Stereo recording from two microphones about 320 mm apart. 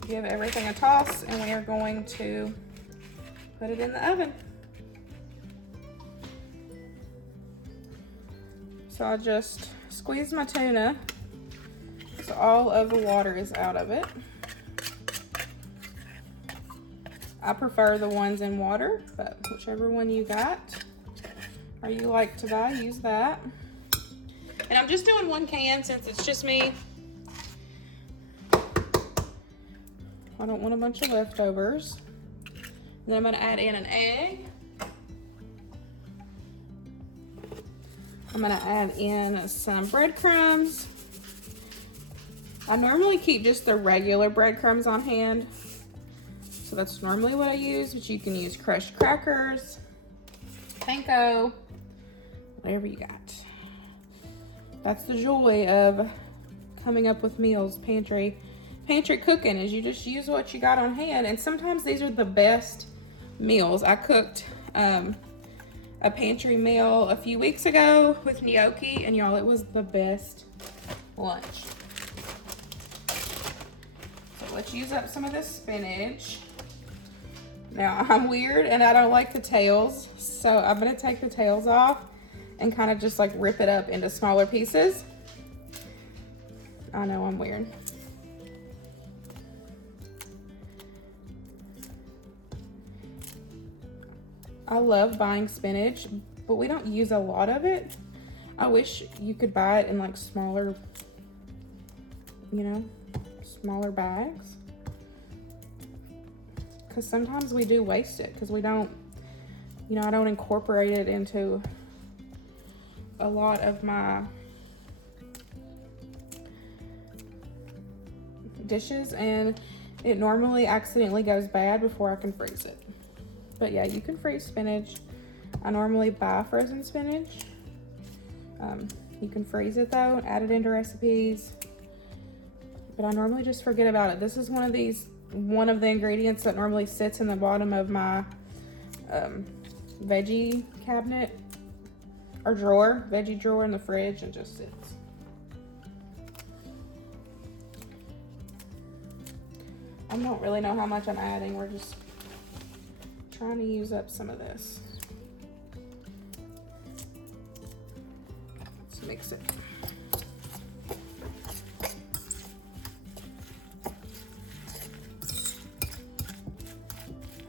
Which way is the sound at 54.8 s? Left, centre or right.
Centre.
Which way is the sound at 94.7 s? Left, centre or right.
Centre.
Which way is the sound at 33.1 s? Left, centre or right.
Centre.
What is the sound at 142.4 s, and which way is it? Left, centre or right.
A woman's voice, centre.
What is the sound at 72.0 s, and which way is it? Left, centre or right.
Crumpling, centre.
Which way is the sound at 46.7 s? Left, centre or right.
Centre.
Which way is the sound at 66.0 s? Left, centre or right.
Centre.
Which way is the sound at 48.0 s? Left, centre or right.
Centre.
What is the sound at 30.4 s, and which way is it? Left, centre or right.
A woman's voice, centre.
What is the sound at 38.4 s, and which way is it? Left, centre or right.
A woman's voice, centre.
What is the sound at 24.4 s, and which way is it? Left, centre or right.
A woman's voice, left.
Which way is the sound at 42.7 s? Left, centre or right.
Centre.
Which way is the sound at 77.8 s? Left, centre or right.
Centre.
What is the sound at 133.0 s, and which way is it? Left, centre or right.
A woman's voice, centre.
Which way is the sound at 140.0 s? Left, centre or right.
Centre.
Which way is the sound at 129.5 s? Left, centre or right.
Centre.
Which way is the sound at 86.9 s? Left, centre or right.
Centre.